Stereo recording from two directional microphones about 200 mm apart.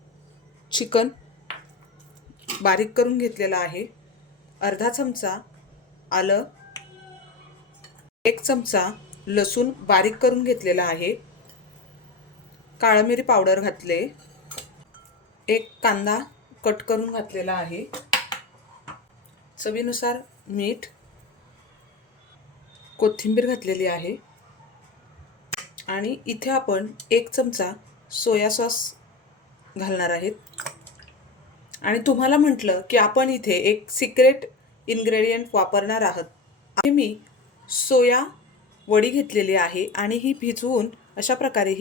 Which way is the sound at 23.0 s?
45° left (ahead or behind).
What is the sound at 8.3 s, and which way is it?
Speech, 45° left (ahead or behind).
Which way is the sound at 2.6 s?
50° left (ahead or behind).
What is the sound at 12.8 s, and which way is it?
Speech, 50° left (ahead or behind).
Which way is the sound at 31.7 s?
40° left (ahead or behind).